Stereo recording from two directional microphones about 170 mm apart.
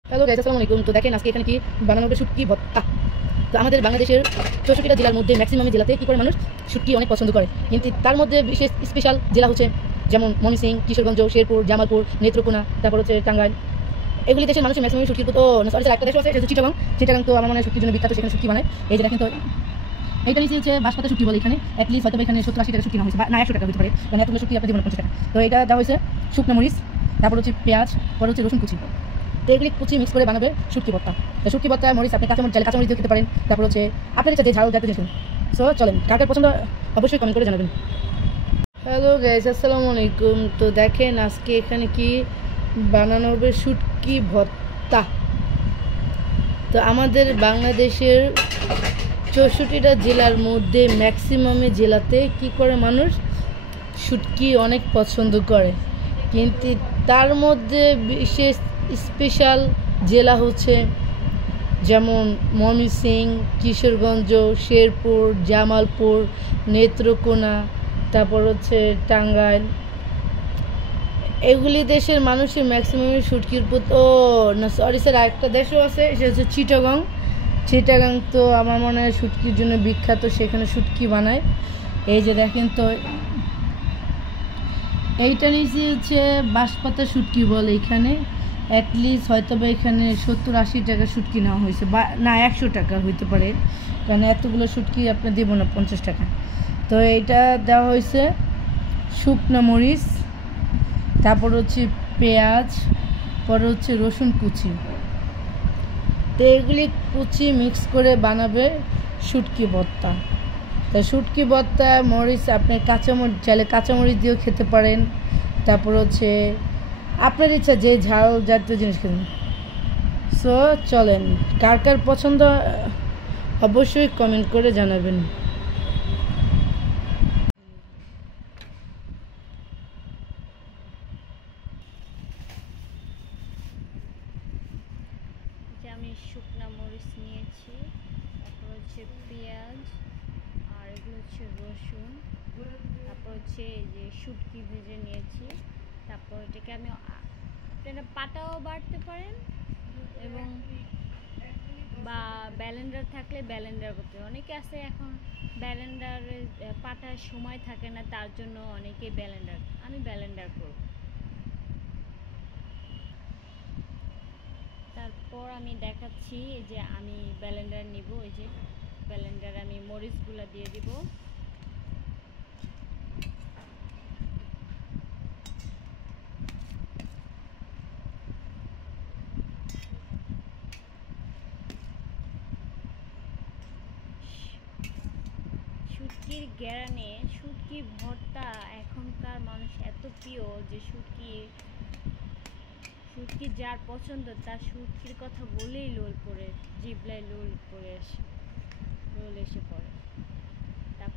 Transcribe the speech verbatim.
Hello guys, আসসালামু আলাইকুম। তো দেখেন আজকে এখানে কি বানানো হবে শুটকি ভর্তা। তো আমাদের বাংলাদেশের চৌষট্টিটা জেলার মধ্যে ম্যাক্সিমাম জেলাতে কী করে মানুষ শুটকি অনেক পছন্দ করে, কিন্তু তার মধ্যে বিশেষ স্পেশাল জেলা হচ্ছে যেমন ময়মনসিংহ, কিশোরগঞ্জ, শেরপুর, জামালপুর, নেত্রকোনা, তারপর হচ্ছে টাঙ্গাইল। এগুলি দেশের মানুষের ম্যাক্সিমাম শুটকির তো সরি একটা দেশ আছে সেটা চিটাগাং। চিটাগাং তো আমার মনে হয় শুটকির জন্য বিখ্যাত, সেখানে শুটকি বানায়। এই যে দেখেন, তো এইটা নিচে হচ্ছে বাঁশপাতা শুটকি বলে, এখানে অ্যাটলিস্ট হয়তো এখানে সত্তর আশি টাকা শুটকি না হয়েছে, না একশো টাকা হতে পারে, মানে এতগুলো শুটকি আপনি দেবেন পঞ্চাশ টাকা। তো এটা দেওয়া হয়েছে শুকনো মরিচ, তারপর হচ্ছে পেঁয়াজ, পরে হচ্ছে রসুন কুচি। তো এগুলি কুচি মিক্স করে বানাবে শুটকি ভর্তা। তো শুটকি ভর্তা মরিচ আপনি কাঁচামরিচ চাইলে কাঁচামরিচ দিয়ে খেতে পারেন, তারপর হচ্ছে আপনার ইচ্ছা যে ঝাল যাতে দেখুন। সো চলেন, কার কার পছন্দ অবশ্যই কমেন্ট করে জানাবেন। হ্যালো গাইস, আসসালামু আলাইকুম। তো দেখেন আজকে এখানে কি বানানো হবে শুটকি ভর্তা। তো আমাদের বাংলাদেশের চৌষট্টিটা জেলার মধ্যে ম্যাক্সিমামে জেলাতে কি করে মানুষ শুটকি অনেক পছন্দ করে, কিন্তু তার মধ্যে বিশেষ স্পেশাল জেলা হচ্ছে যেমন ময়মনসিংহ, কিশোরগঞ্জ, শেরপুর, জামালপুর, নেত্রকোনা, তারপর হচ্ছে টাঙ্গাইল। এগুলি দেশের মানুষের ম্যাক্সিমাম শুটকির প্রতি ও না সরি স্যার আরেকটা দেশও আছে, সেটা হচ্ছে চিটাগাং। চিটাগাং তো আমার মনে হয় শুটকির জন্য বিখ্যাত, সেখানে শুটকি বানায়। এই যে দেখেন, তো এইটা নিচে হচ্ছে বাঁশপাতা শুটকি বলে, এখানে অ্যাটলিস্ট হয়তো বা এখানে সত্তর আশি টাকা শুটকি নেওয়া হয়েছে, বা না একশো টাকা হইতে পারে, কারণ এতগুলো শুটকি আপনি দেবো না পঞ্চাশ টাকা। তো এইটা দেওয়া হয়েছে শুকনো মরিচ, তারপর হচ্ছে পেঁয়াজ, পরে হচ্ছে রসুন কুচি। তো এগুলি কুচি মিক্স করে বানাবে শুটকি ভর্তা। তা শুটকি ভর্তা মরিচ আপনি কাঁচামরিচ চাইলে কাঁচামরিচ দিয়েও খেতে পারেন, তারপর হচ্ছে আপনার ইচ্ছা যে ঝাল জাতীয় জিনিস খেতেন। সো চলেন, কার কার পছন্দ অবশ্যই কমেন্ট করে জানাবেন। আমি শুকনো মরিচ নিয়েছি, তারপর হচ্ছে পেঁয়াজ, আর এগুলো হচ্ছে রসুন, তারপর হচ্ছে যে শুটকি ভেজে নিয়েছি। তারপর এটাকে আমি আপনারা পাটাও বাটতে পারেন, এবং বা ব্যালেন্ডার থাকলে ব্যালেন্ডার করতে। অনেকে আছে এখন ব্যালেন্ডারে পাটার সময় থাকে না, তার জন্য অনেকে ব্যালেন্ডার, আমি ব্যালেন্ডার করব। তারপর আমি দেখাচ্ছি যে আমি ব্যালেন্ডার নিব। এই যে ব্যালেন্ডার আমি মরিচগুলো দিয়ে দিব, শুটকির গ্যারানে শুটকি ভর্তা এখনকার মানুষ এত প্রিয় যে শুটকি শুটকি যার পছন্দ তার শুটকির কথা বলেই লোল পড়ে, জিভলায় লোল পড়ে আসে, লোল এসে পড়ে।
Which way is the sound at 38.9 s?
30° right (ahead or behind).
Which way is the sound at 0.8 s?
45° right (ahead or behind).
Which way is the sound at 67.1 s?
30° right (ahead or behind).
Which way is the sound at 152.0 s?
5° right (ahead or behind).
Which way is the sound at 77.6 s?
20° right (ahead or behind).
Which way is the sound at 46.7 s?
45° right (ahead or behind).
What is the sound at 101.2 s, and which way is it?
Speech, 20° right (ahead or behind).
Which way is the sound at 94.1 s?
25° right (ahead or behind).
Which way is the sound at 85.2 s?
25° right (ahead or behind).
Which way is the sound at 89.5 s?
30° right (ahead or behind).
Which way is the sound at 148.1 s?
Centre (ahead or behind).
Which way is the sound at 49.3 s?
45° right (ahead or behind).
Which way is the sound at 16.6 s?
20° right (ahead or behind).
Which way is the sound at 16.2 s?
55° right (ahead or behind).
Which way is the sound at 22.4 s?
25° right (ahead or behind).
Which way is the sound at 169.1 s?
10° right (ahead or behind).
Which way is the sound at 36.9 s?
40° right (ahead or behind).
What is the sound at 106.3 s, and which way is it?
Speech, 35° right (ahead or behind).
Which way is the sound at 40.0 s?
40° right (ahead or behind).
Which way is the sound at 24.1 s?
30° right (ahead or behind).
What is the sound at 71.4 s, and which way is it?
A woman's voice, 40° right (ahead or behind).